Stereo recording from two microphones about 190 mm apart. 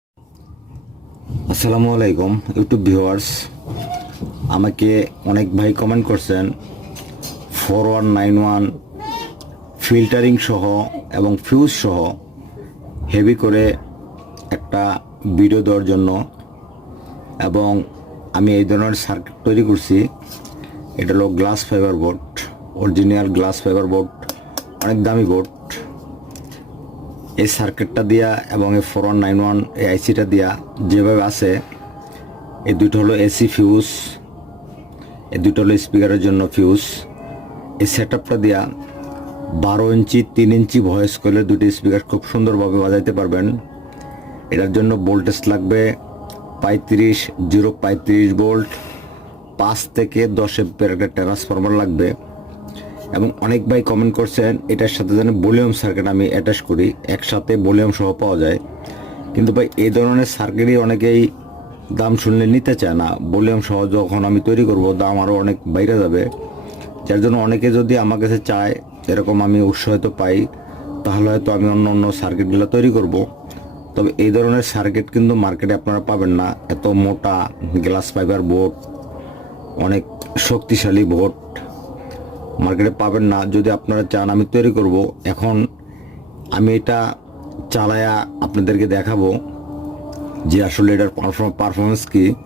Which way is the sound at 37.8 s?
65° right (ahead or behind).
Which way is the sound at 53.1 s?
65° right (ahead or behind).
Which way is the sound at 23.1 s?
65° right (ahead or behind).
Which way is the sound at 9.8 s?
70° right (ahead or behind).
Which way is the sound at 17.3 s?
70° right (ahead or behind).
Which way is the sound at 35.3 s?
70° right (ahead or behind).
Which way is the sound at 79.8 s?
65° right (ahead or behind).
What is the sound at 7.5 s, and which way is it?
Speech, 65° right (ahead or behind).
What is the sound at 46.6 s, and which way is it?
Speech, 65° right (ahead or behind).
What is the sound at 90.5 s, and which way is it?
Speech, 65° right (ahead or behind).